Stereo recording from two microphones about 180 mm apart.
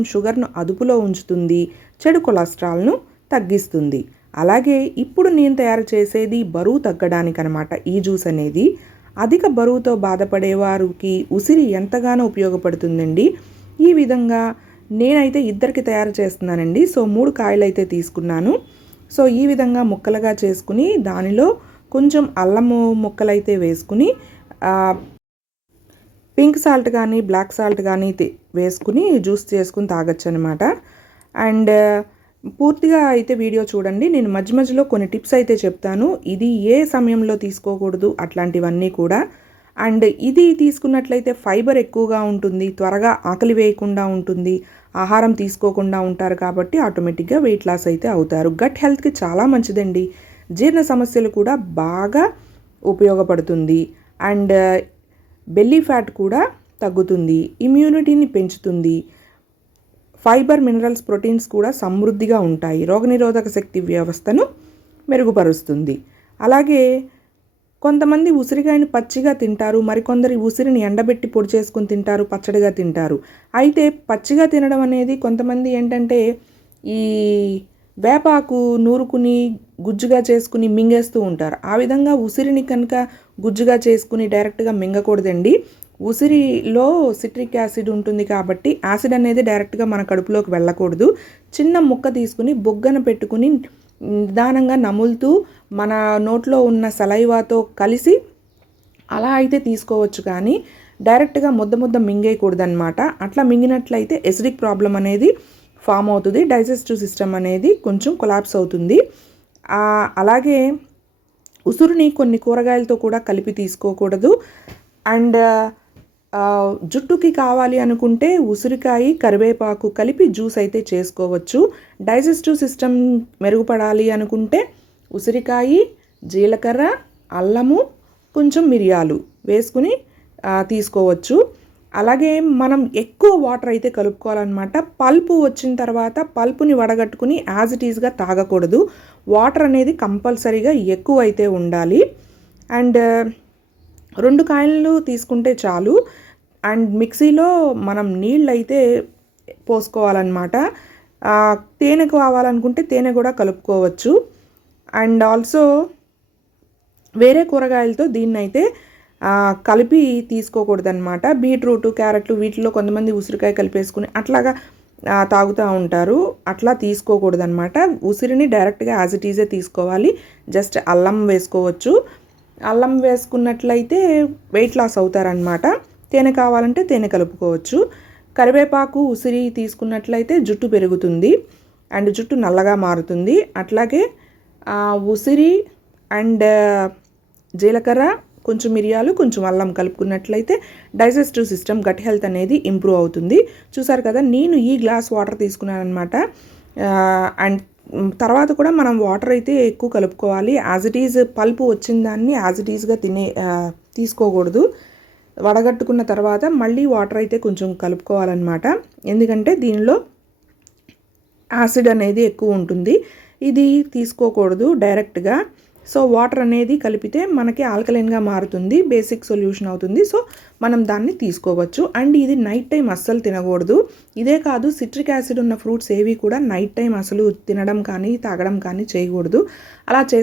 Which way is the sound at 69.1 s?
10° right (ahead or behind).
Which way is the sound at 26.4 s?
15° right (ahead or behind).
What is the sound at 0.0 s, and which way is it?
Speech, 5° right (ahead or behind).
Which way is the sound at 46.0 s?
10° right (ahead or behind).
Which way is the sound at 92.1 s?
5° right (ahead or behind).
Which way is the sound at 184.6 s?
Centre (ahead or behind).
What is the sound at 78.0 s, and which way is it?
Speech, 5° right (ahead or behind).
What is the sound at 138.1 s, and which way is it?
Speech, 5° right (ahead or behind).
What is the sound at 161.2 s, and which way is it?
A woman's voice, 10° right (ahead or behind).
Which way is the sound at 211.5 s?
10° right (ahead or behind).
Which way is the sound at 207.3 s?
5° right (ahead or behind).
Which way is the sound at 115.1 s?
20° right (ahead or behind).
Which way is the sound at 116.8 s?
5° right (ahead or behind).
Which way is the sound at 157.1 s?
10° right (ahead or behind).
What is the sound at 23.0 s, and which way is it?
Speech, 10° right (ahead or behind).